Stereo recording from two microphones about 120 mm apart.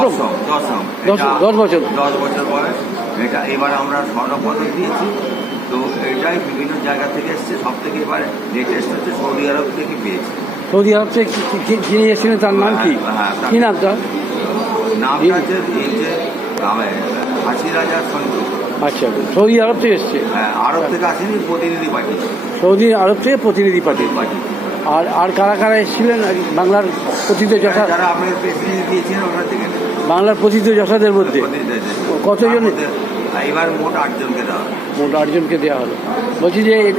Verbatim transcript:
দশম দশ বছর দশ বছর বয়স। এটা এবার আমরা স্বর্ণপদক দিয়েছি। তো এটাই বিভিন্ন জায়গা থেকে এসছে। সব থেকে এবার লেটেস্ট হচ্ছে সৌদি আরব থেকে পেয়েছে। সৌদি আরব থেকে যিনি এসেছিলেন তার নাম কি? হ্যাঁ, কি নাম তার? নামটা হচ্ছে হাসি রাজা সন্তু। আচ্ছা, সৌদি আরব থেকে এসছে? হ্যাঁ, আরব থেকে আসেনি, প্রতিনিধি পাঠিয়েছে। সৌদি আরব থেকে প্রতিনিধি পাঠিয়ে পাঠিয়ে আর আর কারা কারা এসেছিলেন বাংলার প্রথিত যশা? যারা আপনার প্রেসিডেন্ট দিয়েছেন ওখান থেকে বাংলার প্রথিত যশাদের মধ্যে কতজন? এবার মোট আটজনকে দেওয়া মোট আটজনকে দেওয়া হলো। বলছি যে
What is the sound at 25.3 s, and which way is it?
Speech, 10° right (ahead or behind).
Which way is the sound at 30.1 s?
15° right (ahead or behind).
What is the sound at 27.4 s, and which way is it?
Speech, 15° right (ahead or behind).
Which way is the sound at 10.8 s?
25° right (ahead or behind).